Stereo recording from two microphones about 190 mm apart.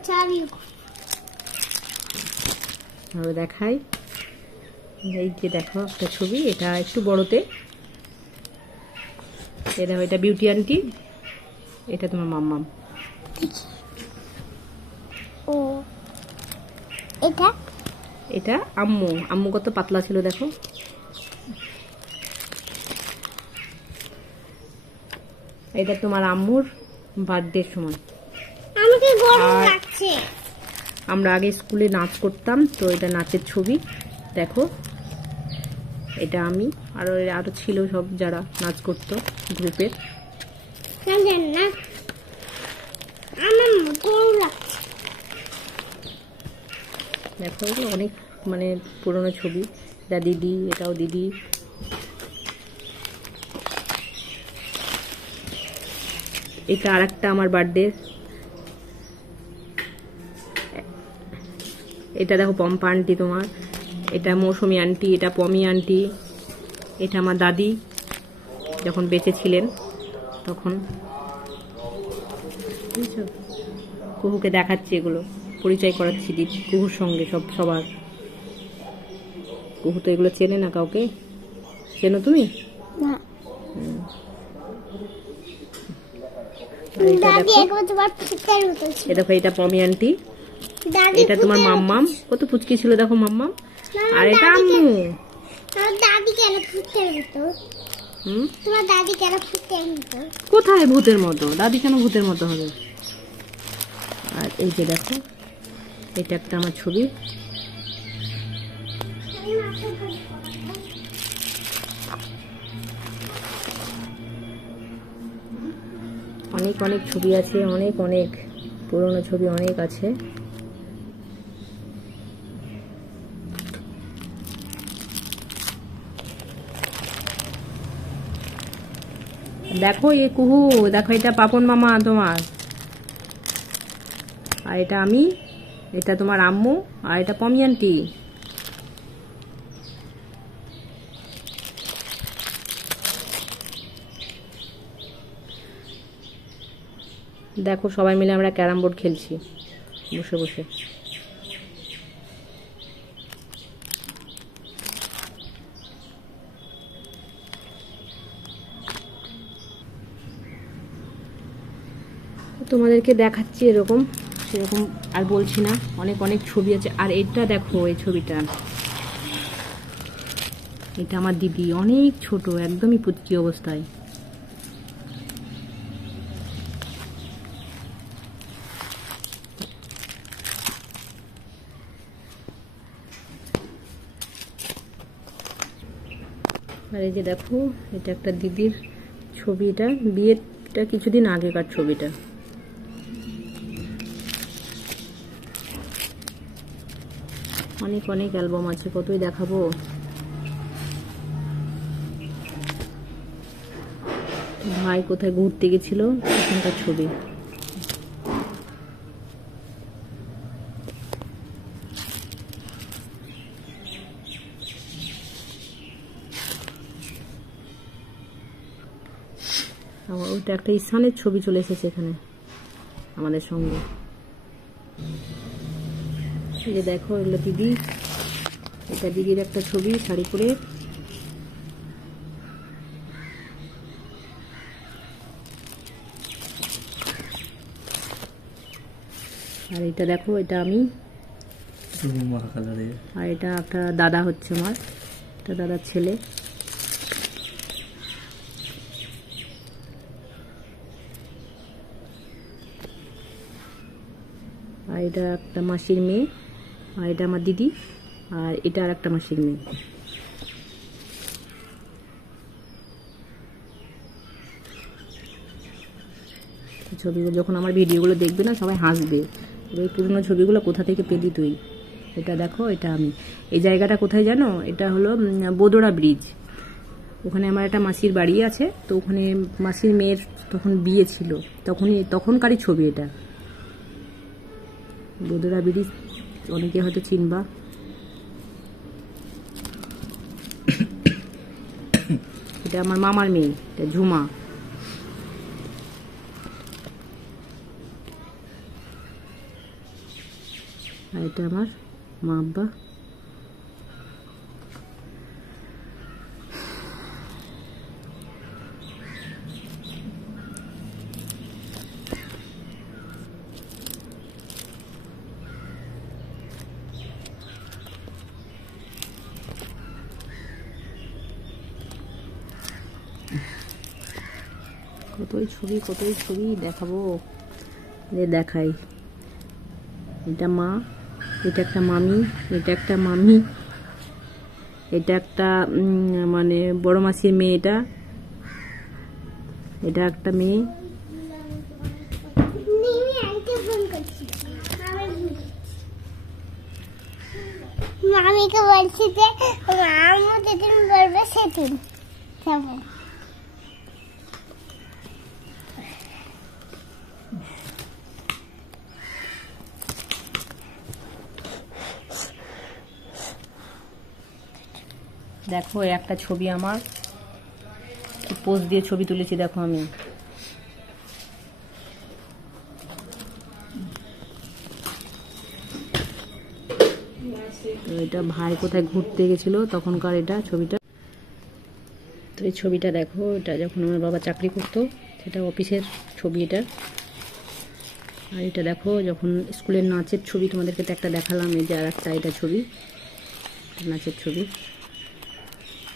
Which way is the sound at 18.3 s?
10° right (ahead or behind).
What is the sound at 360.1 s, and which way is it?
Crumpling, 40° left (ahead or behind).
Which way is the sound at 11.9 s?
10° right (ahead or behind).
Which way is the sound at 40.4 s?
40° left (ahead or behind).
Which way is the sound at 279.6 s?
15° right (ahead or behind).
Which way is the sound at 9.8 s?
10° right (ahead or behind).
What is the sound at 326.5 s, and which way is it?
Speech, 15° right (ahead or behind).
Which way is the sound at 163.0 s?
Centre (ahead or behind).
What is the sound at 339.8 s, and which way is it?
Speech, 15° right (ahead or behind).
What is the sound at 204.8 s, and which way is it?
Speech, 10° right (ahead or behind).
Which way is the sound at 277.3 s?
10° right (ahead or behind).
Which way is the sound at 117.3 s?
10° right (ahead or behind).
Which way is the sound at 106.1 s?
15° right (ahead or behind).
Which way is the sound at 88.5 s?
40° left (ahead or behind).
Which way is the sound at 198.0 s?
10° right (ahead or behind).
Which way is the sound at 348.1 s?
30° left (ahead or behind).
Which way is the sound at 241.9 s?
50° left (ahead or behind).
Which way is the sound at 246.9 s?
60° left (ahead or behind).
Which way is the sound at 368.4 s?
10° right (ahead or behind).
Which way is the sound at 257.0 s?
15° right (ahead or behind).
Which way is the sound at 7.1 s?
15° right (ahead or behind).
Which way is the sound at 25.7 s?
10° right (ahead or behind).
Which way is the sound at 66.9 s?
10° right (ahead or behind).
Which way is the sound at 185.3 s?
35° left (ahead or behind).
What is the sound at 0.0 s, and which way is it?
A child's voice, 40° left (ahead or behind).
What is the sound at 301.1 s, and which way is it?
Speech, 15° right (ahead or behind).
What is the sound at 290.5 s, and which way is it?
Beatboxing, 55° left (ahead or behind).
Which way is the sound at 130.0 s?
15° right (ahead or behind).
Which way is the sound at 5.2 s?
10° right (ahead or behind).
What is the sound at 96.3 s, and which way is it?
A child's voice, 60° left (ahead or behind).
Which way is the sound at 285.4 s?
15° right (ahead or behind).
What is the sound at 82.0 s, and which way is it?
Speech, 10° right (ahead or behind).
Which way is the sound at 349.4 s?
40° left (ahead or behind).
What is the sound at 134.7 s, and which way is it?
Speech, 15° right (ahead or behind).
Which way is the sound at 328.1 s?
15° right (ahead or behind).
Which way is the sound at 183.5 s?
55° left (ahead or behind).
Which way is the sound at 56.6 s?
10° right (ahead or behind).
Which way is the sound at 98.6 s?
45° left (ahead or behind).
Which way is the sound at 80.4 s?
35° right (ahead or behind).